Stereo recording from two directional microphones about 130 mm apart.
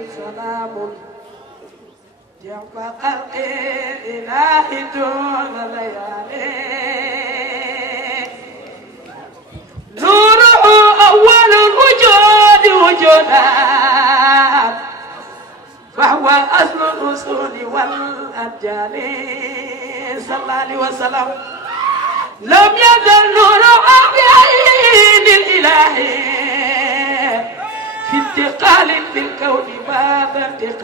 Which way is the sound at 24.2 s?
25° right (ahead or behind).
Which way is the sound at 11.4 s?
25° right (ahead or behind).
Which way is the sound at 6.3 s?
25° right (ahead or behind).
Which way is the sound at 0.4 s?
25° right (ahead or behind).